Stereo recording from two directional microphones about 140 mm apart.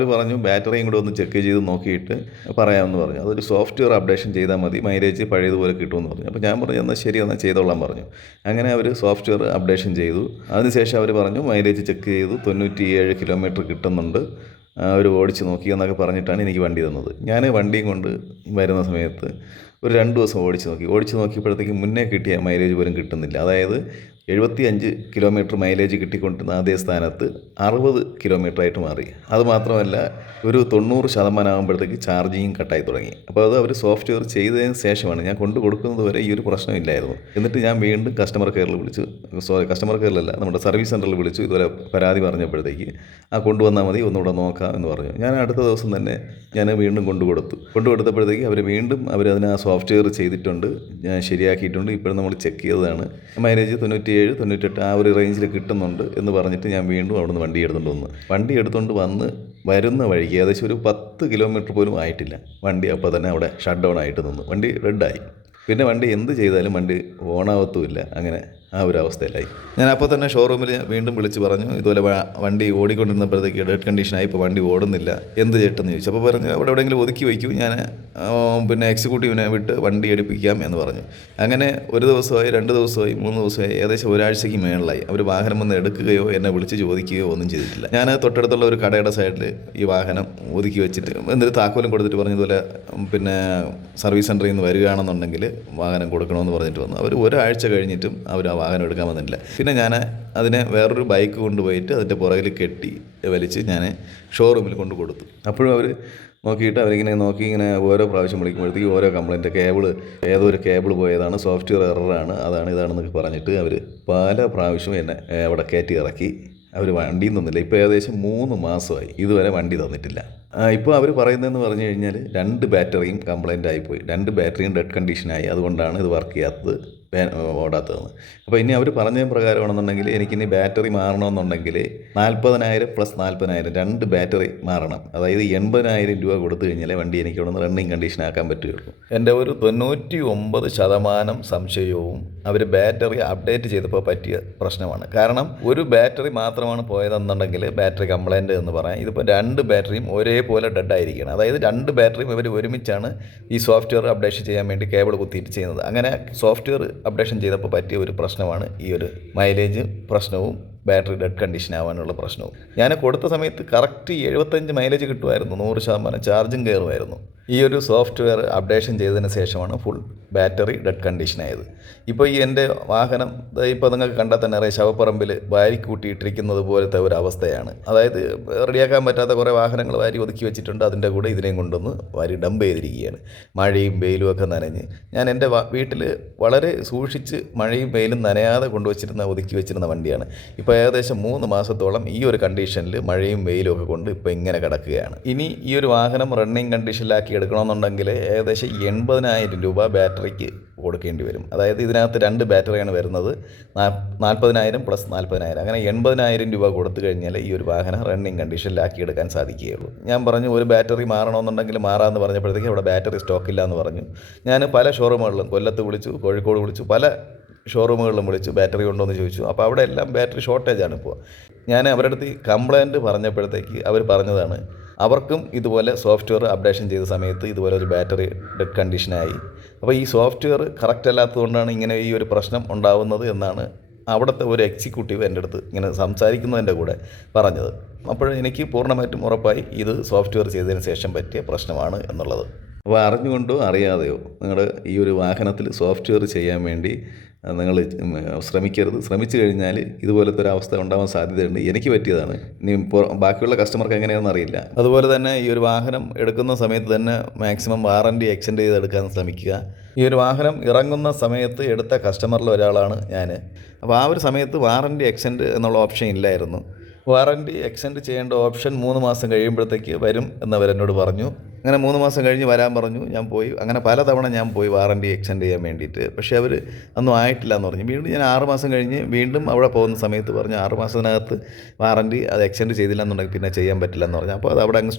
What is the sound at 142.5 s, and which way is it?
Speech, 10° left (ahead or behind).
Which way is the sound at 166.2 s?
10° left (ahead or behind).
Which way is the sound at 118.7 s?
35° left (ahead or behind).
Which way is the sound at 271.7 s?
20° left (ahead or behind).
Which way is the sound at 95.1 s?
25° left (ahead or behind).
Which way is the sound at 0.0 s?
35° left (ahead or behind).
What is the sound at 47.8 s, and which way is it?
A man's voice, 25° left (ahead or behind).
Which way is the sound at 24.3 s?
30° left (ahead or behind).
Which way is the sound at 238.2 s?
15° left (ahead or behind).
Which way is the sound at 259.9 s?
10° left (ahead or behind).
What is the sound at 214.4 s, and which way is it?
A man's voice, 15° left (ahead or behind).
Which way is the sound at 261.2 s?
10° left (ahead or behind).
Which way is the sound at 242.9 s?
35° left (ahead or behind).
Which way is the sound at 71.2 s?
20° left (ahead or behind).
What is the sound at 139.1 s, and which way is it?
Speech, 10° left (ahead or behind).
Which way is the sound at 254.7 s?
20° left (ahead or behind).